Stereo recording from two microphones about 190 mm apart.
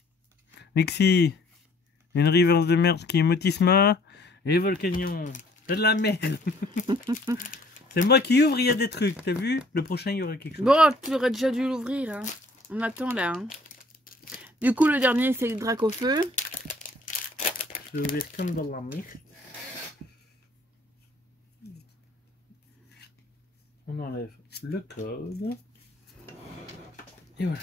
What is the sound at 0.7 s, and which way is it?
Speech, 60° left (ahead or behind).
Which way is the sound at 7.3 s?
50° left (ahead or behind).